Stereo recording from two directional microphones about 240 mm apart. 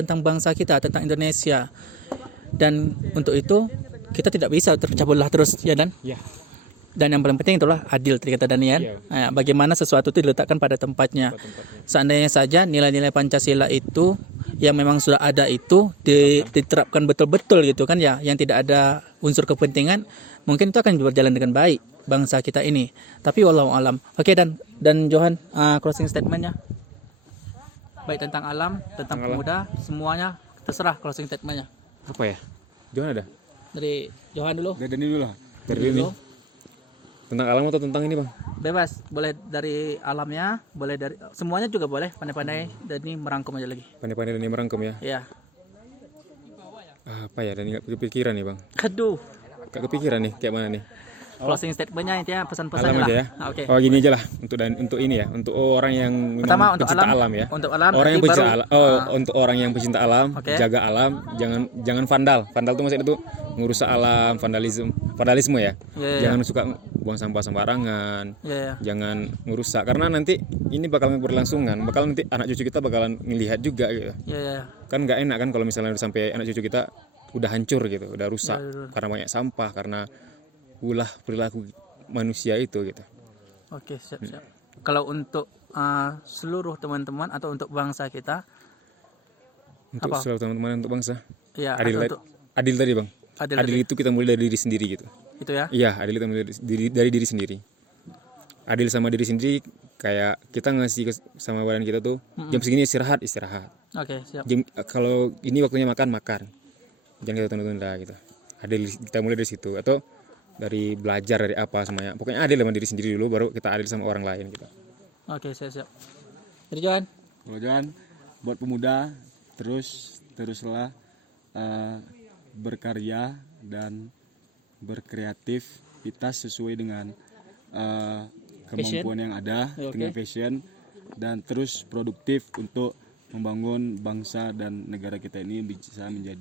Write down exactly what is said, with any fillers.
tentang bangsa kita, tentang Indonesia. Dan untuk itu kita tidak bisa terpecah belah terus, ya Dan? Ya. Dan yang paling penting itulah adil, tadi kata Daniel. Ya. Nah, bagaimana sesuatu itu diletakkan pada tempatnya. tempatnya. Seandainya saja nilai-nilai Pancasila itu yang memang sudah ada itu diterapkan betul-betul gitu kan ya, yang tidak ada unsur kepentingan, mungkin itu akan berjalan dengan baik bangsa kita ini. Tapi wallahu alam. Oke Dan dan Johan, uh, closing statementnya. Baik tentang alam, tentang alam. Pemuda, semuanya terserah closing statementnya. Apa ya? Johan ada? Dari Johan dulu. Dari Dani dulu lah. Dari dulu. Tentang alam atau tentang ini Bang? Bebas, boleh dari alamnya, boleh dari semuanya juga boleh. Pandai-pandai Dani merangkum aja lagi. Pandai-pandai Dani merangkum ya? Iya. Apa ya, Dani gak kepikiran nih Bang? Aduh. Gak kepikiran nih, kayak mana nih? Closing statementnya intinya pesan-pesannya lah. Ya? Ah, okay. Oh gini aja lah untuk dan untuk ini ya, untuk orang yang pertama untuk pecinta alam, alam ya. Untuk alam. Orang yang pecinta alam. Oh, ah. untuk orang yang pecinta alam, okay. jaga alam, jangan jangan vandal. Vandal tuh maksudnya itu ngerusak alam, vandalisme, vandalisme ya. Yeah, jangan yeah. suka buang sampah sembarangan. Yeah, yeah. Jangan ngerusak karena nanti ini bakal berlangsungan, bakal nanti anak cucu kita bakalan ngelihat juga gitu. Yeah, yeah. Kan nggak enak kan kalau misalnya sampai anak cucu kita udah hancur gitu, udah rusak yeah, yeah. karena banyak sampah, karena ulah perilaku manusia itu gitu. Oke, siap siap. Hmm. Kalau untuk uh, seluruh teman-teman atau untuk bangsa kita, untuk apa? Seluruh teman-teman untuk bangsa. Iya. Adil, untuk... adil tadi Bang. Adil, adil itu kita mulai dari diri sendiri gitu. Itu ya? Iya, adil itu mulai dari, dari diri sendiri. Adil sama diri sendiri kayak kita ngasih sama badan kita tuh mm-hmm. jam segini istirahat istirahat. Oke, siap. Jam, kalau ini waktunya makan makan. Jangan kita tunda-tunda gitu. Adil kita mulai dari situ atau dari belajar dari apa semuanya. Pokoknya adil sama diri sendiri dulu baru kita adil sama orang lain gitu. Oke, siap-siap. Jadi Johan? Kalau Johan buat pemuda terus teruslah uh, berkarya dan berkreativitas sesuai dengan uh, kemampuan passion yang ada, okay. dengan passion dan terus produktif untuk membangun bangsa dan negara kita ini bisa menjadi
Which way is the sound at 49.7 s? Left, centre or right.
Right.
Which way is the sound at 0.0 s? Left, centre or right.
Right.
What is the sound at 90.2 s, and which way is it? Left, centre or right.
Speech, right.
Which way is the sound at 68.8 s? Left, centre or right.
Right.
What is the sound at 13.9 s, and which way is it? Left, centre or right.
Speech, right.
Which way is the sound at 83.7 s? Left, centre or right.
Centre.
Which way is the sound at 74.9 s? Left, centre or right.
Right.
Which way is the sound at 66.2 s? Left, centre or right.
Right.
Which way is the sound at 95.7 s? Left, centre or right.
Right.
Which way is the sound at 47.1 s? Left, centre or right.
Right.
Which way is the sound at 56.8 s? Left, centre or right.
Right.